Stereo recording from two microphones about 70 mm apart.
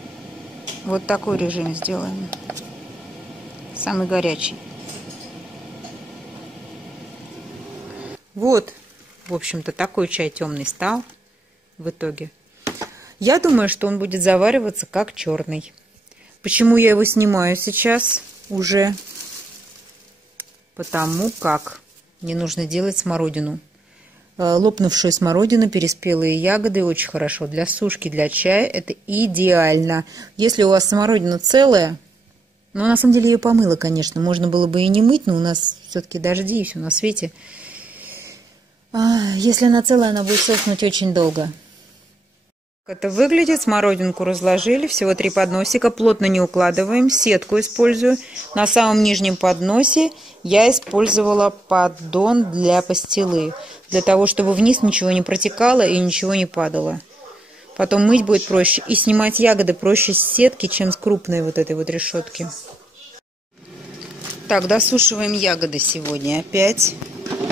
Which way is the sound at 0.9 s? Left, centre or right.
Centre.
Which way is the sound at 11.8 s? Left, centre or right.
Centre.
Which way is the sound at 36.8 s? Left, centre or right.
Centre.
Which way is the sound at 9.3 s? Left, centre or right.
Centre.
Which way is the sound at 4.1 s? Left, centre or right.
Centre.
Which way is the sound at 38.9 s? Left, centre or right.
Right.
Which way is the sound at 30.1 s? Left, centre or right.
Right.